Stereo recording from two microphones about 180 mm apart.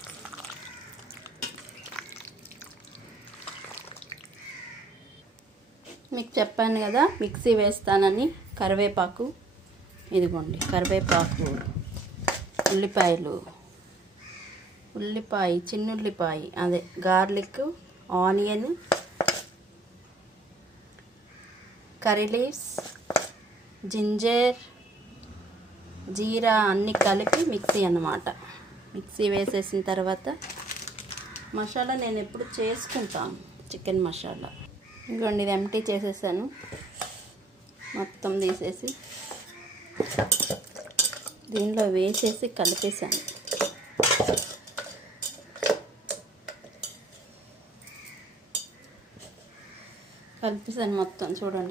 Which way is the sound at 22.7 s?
15° left (ahead or behind).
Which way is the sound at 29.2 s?
30° right (ahead or behind).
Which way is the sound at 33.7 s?
35° right (ahead or behind).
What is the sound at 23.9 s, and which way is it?
A woman's voice, 10° right (ahead or behind).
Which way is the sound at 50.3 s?
35° right (ahead or behind).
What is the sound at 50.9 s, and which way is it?
A woman's voice, 20° right (ahead or behind).